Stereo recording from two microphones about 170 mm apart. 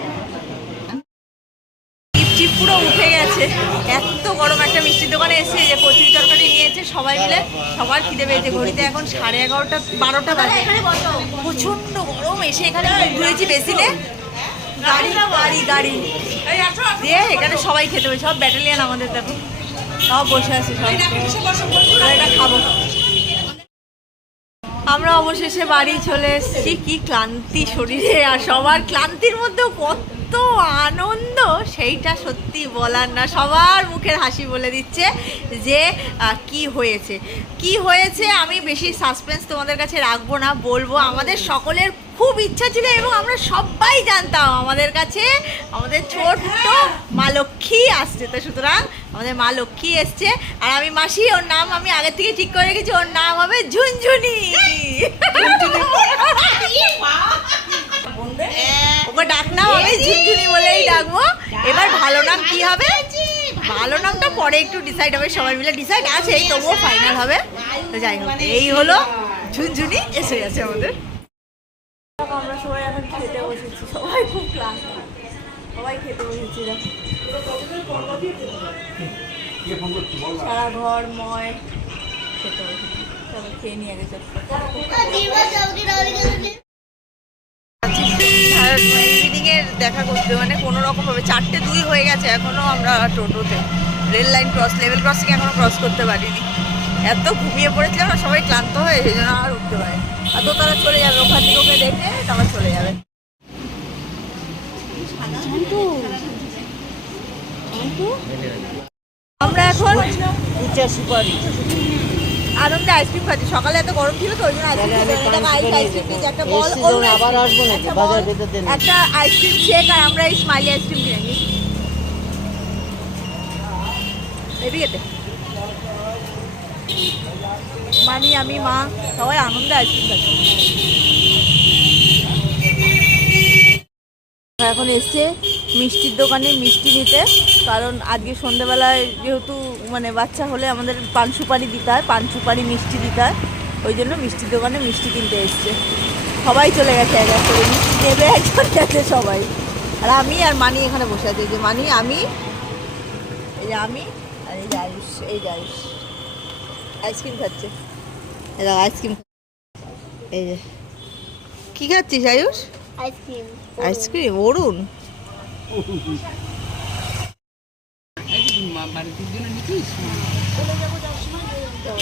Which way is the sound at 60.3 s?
Centre (ahead or behind).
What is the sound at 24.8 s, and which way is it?
A woman's voice, centre (ahead or behind).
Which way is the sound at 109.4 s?
5° right (ahead or behind).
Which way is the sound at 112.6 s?
5° right (ahead or behind).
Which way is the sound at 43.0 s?
10° right (ahead or behind).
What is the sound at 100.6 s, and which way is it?
A man's voice, 15° right (ahead or behind).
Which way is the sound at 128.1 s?
10° right (ahead or behind).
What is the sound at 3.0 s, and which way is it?
A woman's voice, 5° right (ahead or behind).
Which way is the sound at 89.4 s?
5° right (ahead or behind).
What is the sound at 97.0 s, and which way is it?
A man's voice, 10° right (ahead or behind).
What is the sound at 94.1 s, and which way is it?
A man's voice, 20° right (ahead or behind).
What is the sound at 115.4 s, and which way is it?
A woman's voice, 25° right (ahead or behind).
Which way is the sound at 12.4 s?
Centre (ahead or behind).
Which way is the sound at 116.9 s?
30° left (ahead or behind).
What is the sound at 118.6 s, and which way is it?
Speech, 15° right (ahead or behind).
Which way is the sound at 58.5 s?
55° right (ahead or behind).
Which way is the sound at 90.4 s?
Centre (ahead or behind).